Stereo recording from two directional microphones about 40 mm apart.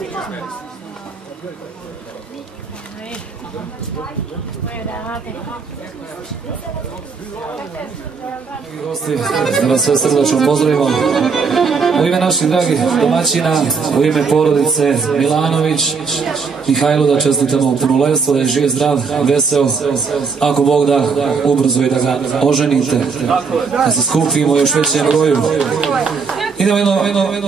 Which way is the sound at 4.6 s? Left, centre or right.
Left.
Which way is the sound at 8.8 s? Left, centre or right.
Centre.